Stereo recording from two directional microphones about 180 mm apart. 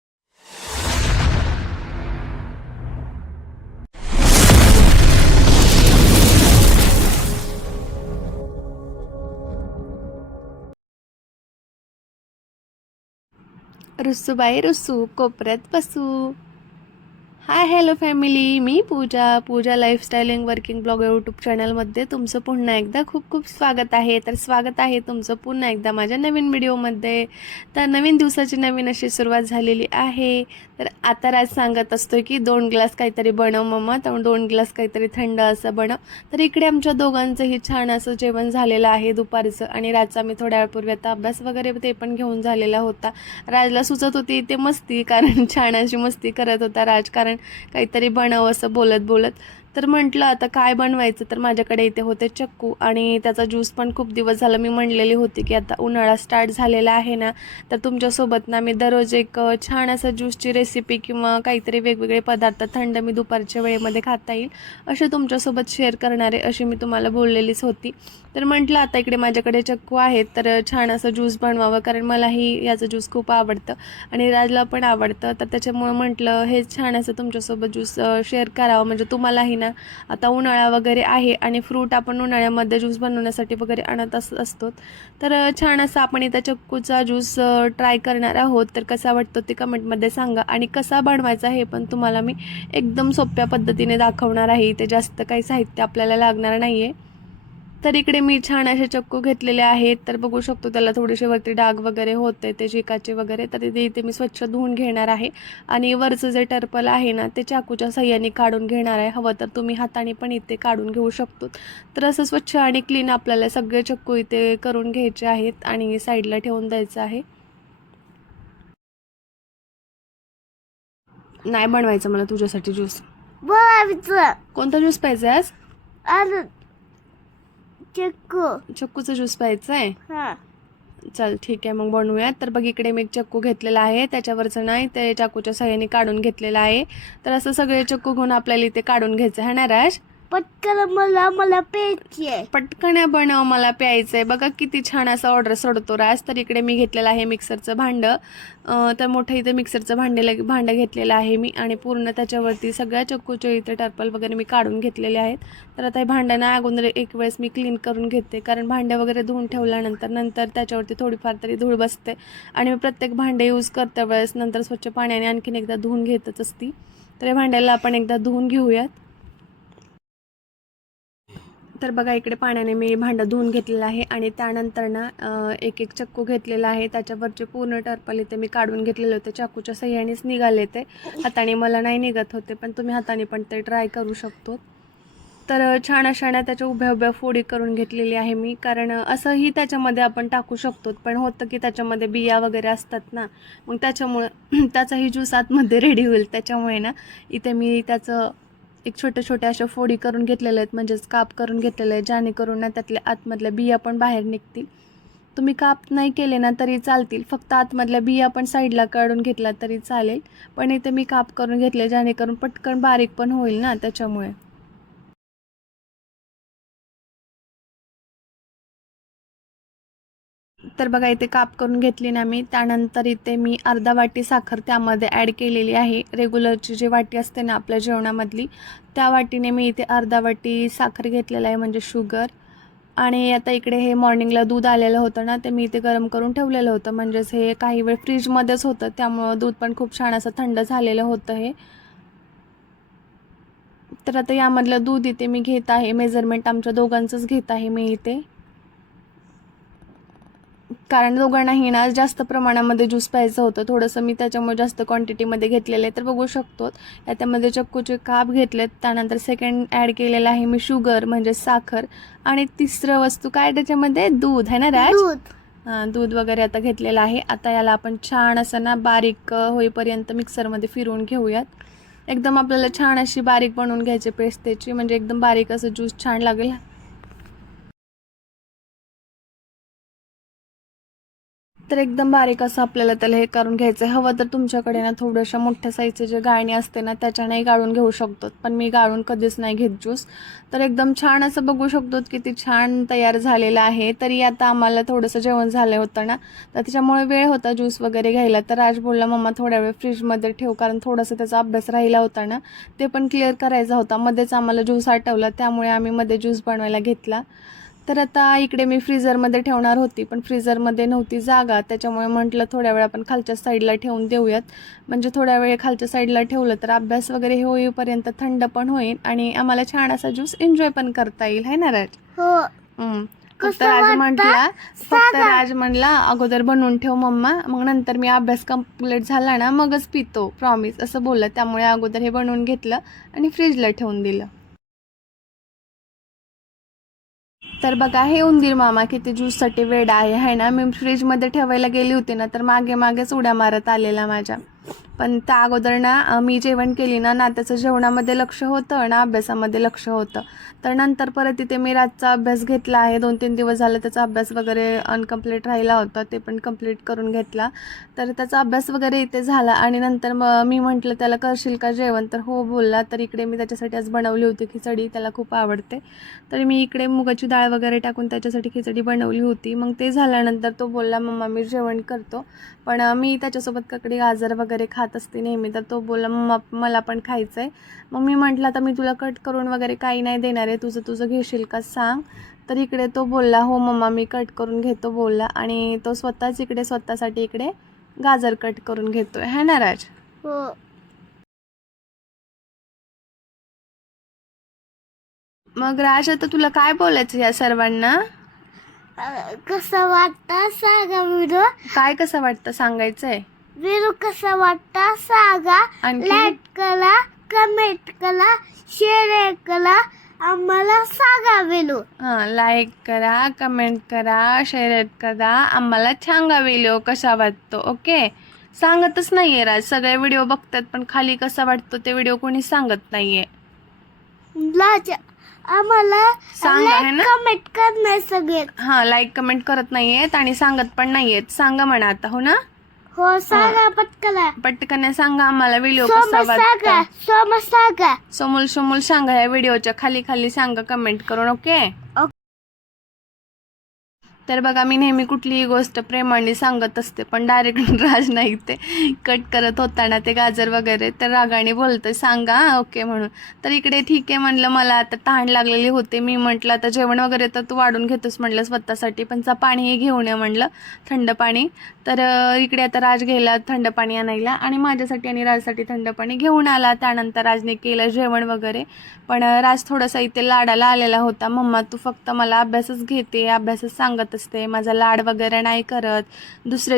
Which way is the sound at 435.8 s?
5° right (ahead or behind).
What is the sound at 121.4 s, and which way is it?
A woman's voice, 40° left (ahead or behind).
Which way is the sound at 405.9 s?
10° right (ahead or behind).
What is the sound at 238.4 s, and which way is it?
A woman's voice, 35° left (ahead or behind).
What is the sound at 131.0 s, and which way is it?
A woman's voice, 40° left (ahead or behind).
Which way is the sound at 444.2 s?
20° left (ahead or behind).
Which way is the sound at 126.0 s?
Centre (ahead or behind).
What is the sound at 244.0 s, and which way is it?
A woman's voice, 35° left (ahead or behind).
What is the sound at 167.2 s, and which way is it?
A woman's voice, 35° left (ahead or behind).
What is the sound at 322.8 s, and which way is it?
Speech, 25° left (ahead or behind).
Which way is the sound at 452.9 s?
20° left (ahead or behind).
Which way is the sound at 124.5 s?
40° left (ahead or behind).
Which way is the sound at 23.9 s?
40° left (ahead or behind).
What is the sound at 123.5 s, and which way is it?
Speech, centre (ahead or behind).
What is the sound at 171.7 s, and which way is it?
A woman's voice, 40° left (ahead or behind).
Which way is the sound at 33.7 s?
30° left (ahead or behind).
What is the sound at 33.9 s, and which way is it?
A woman's voice, 40° left (ahead or behind).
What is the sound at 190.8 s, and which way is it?
Speech, 35° left (ahead or behind).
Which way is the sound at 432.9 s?
10° right (ahead or behind).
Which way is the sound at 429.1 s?
15° left (ahead or behind).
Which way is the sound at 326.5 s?
20° left (ahead or behind).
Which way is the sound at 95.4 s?
35° left (ahead or behind).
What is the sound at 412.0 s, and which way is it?
A woman's voice, 15° left (ahead or behind).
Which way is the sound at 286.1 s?
30° left (ahead or behind).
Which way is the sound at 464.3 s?
25° left (ahead or behind).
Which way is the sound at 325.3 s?
30° left (ahead or behind).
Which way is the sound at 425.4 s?
15° right (ahead or behind).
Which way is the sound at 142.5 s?
40° left (ahead or behind).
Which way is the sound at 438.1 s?
20° left (ahead or behind).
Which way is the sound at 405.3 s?
5° right (ahead or behind).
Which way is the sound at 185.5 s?
35° left (ahead or behind).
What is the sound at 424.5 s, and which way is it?
A woman's voice, 10° left (ahead or behind).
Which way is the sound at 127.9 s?
10° left (ahead or behind).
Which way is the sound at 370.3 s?
25° left (ahead or behind).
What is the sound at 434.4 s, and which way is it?
A woman's voice, 20° left (ahead or behind).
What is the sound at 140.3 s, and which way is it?
Speech, 5° left (ahead or behind).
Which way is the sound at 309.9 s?
35° left (ahead or behind).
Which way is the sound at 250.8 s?
35° left (ahead or behind).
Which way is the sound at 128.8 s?
40° left (ahead or behind).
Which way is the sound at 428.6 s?
15° left (ahead or behind).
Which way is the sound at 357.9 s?
25° left (ahead or behind).